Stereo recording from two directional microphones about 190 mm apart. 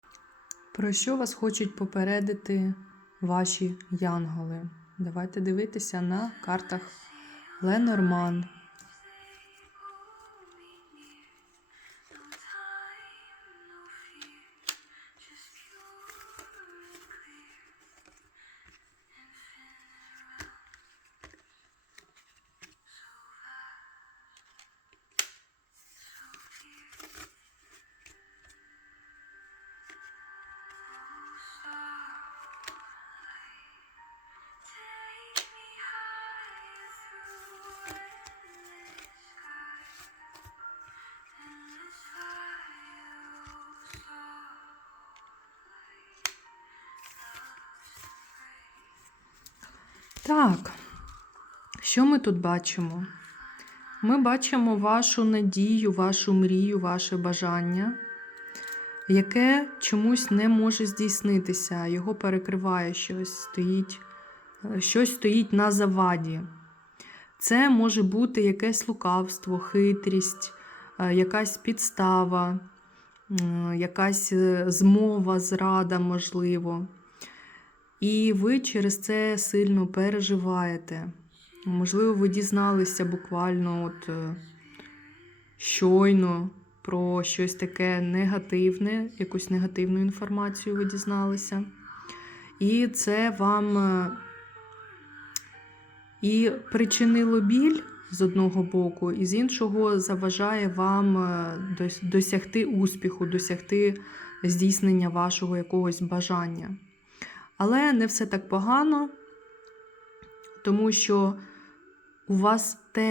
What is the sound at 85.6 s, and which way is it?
Speech, 10° left (ahead or behind).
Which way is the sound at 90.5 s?
10° left (ahead or behind).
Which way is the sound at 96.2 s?
10° left (ahead or behind).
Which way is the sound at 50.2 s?
15° left (ahead or behind).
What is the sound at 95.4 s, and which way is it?
Music, 15° left (ahead or behind).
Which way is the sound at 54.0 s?
10° left (ahead or behind).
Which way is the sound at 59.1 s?
15° left (ahead or behind).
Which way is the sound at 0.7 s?
15° left (ahead or behind).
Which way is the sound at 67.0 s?
10° left (ahead or behind).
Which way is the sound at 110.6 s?
10° left (ahead or behind).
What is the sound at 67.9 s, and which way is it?
Speech, 10° left (ahead or behind).